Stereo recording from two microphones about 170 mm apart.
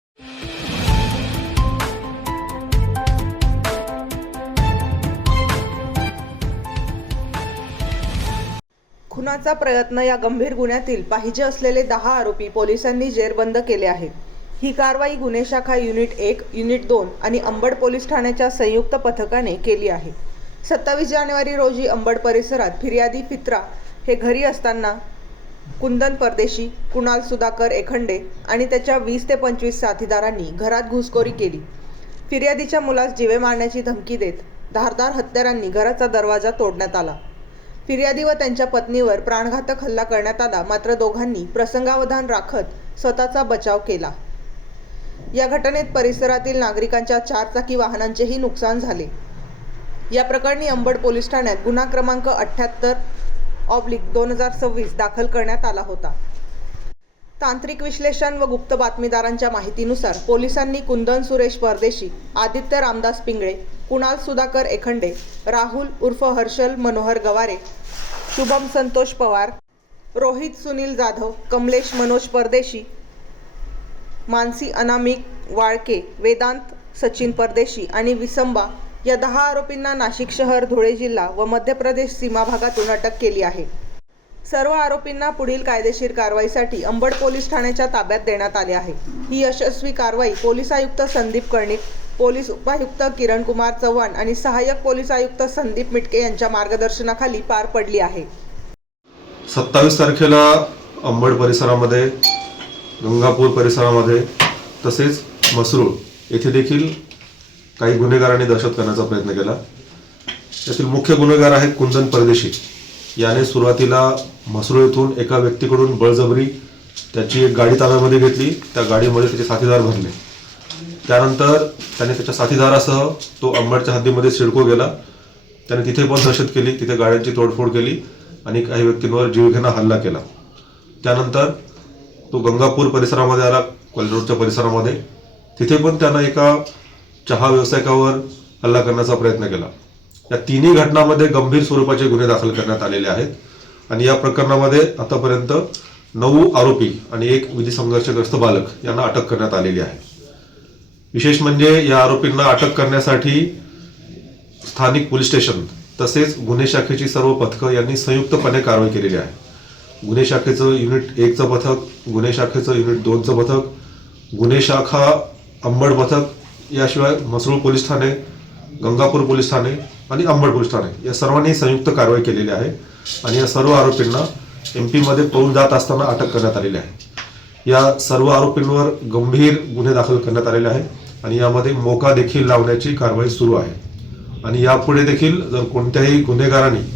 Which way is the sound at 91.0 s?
65° right (ahead or behind).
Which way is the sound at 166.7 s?
5° left (ahead or behind).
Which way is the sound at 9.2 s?
55° right (ahead or behind).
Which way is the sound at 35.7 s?
60° right (ahead or behind).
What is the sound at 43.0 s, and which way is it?
A woman's voice, 25° right (ahead or behind).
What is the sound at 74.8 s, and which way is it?
Speech, 75° right (ahead or behind).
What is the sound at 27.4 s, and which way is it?
A woman's voice, 55° right (ahead or behind).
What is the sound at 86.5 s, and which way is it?
Speech, 60° right (ahead or behind).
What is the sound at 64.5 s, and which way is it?
Speech, 90° right.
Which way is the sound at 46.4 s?
30° right (ahead or behind).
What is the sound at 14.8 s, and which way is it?
A woman's voice, 55° right (ahead or behind).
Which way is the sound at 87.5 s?
60° right (ahead or behind).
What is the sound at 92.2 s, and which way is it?
Speech, 65° right (ahead or behind).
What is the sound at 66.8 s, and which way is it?
A woman's voice, 65° right (ahead or behind).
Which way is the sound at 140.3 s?
5° left (ahead or behind).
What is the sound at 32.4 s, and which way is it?
A woman's voice, 55° right (ahead or behind).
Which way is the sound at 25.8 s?
70° right (ahead or behind).